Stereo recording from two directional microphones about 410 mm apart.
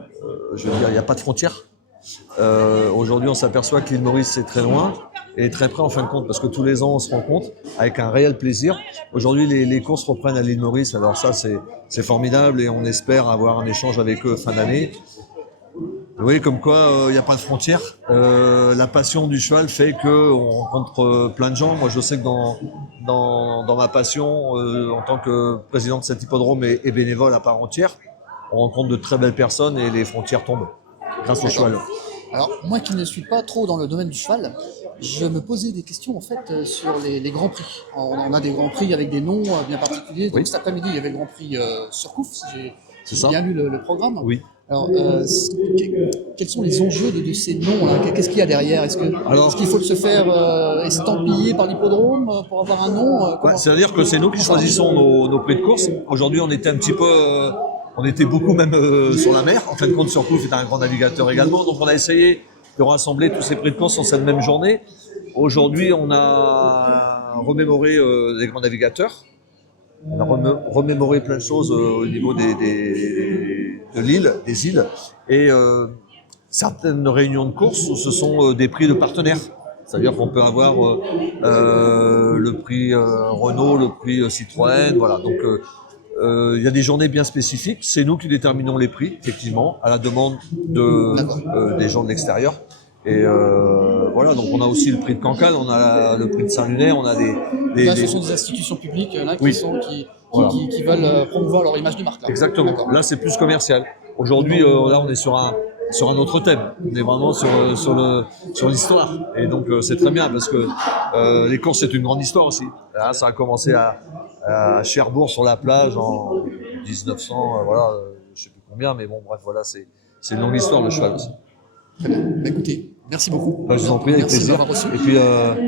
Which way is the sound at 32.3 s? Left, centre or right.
Right.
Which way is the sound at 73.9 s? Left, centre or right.
Left.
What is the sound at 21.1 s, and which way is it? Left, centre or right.
Speech, left.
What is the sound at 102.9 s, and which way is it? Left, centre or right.
Speech, left.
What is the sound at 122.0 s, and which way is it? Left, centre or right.
A man's voice, right.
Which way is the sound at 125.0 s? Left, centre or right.
Left.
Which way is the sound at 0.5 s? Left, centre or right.
Left.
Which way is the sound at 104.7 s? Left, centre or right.
Left.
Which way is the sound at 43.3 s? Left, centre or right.
Right.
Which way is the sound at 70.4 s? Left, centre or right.
Left.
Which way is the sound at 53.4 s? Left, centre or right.
Left.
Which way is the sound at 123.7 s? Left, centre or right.
Left.